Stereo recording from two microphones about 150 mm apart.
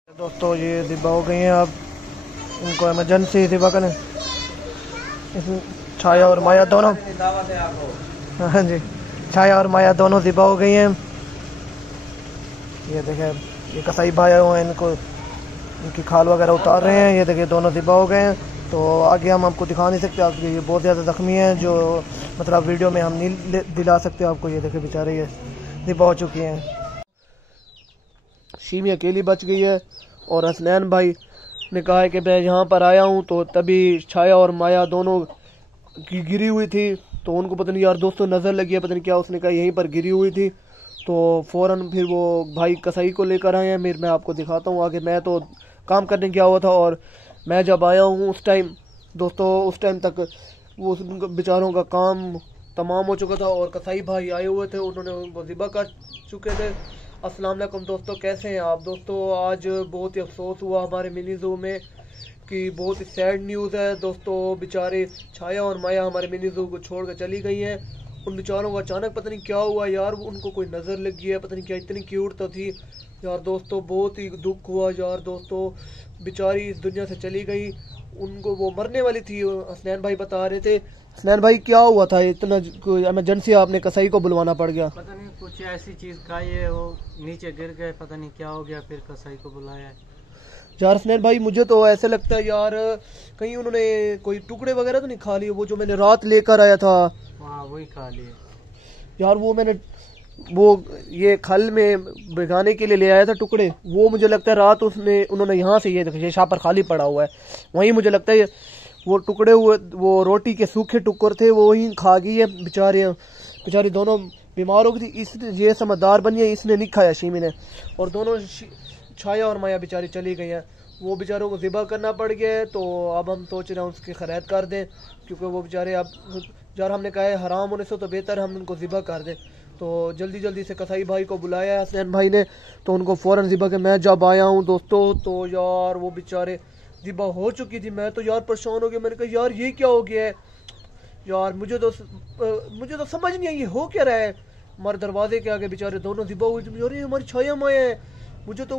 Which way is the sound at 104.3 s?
15° right (ahead or behind).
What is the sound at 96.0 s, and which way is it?
A man's voice, 30° right (ahead or behind).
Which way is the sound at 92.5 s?
5° right (ahead or behind).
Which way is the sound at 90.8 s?
40° right (ahead or behind).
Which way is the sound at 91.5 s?
20° right (ahead or behind).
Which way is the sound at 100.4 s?
20° right (ahead or behind).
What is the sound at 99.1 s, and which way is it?
A man's voice, 65° right (ahead or behind).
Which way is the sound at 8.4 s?
5° left (ahead or behind).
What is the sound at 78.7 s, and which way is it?
Speech, 5° left (ahead or behind).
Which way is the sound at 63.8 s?
5° left (ahead or behind).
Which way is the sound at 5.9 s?
10° left (ahead or behind).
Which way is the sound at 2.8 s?
Centre (ahead or behind).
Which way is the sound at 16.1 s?
10° left (ahead or behind).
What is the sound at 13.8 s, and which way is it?
Speech, 10° left (ahead or behind).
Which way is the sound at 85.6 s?
5° left (ahead or behind).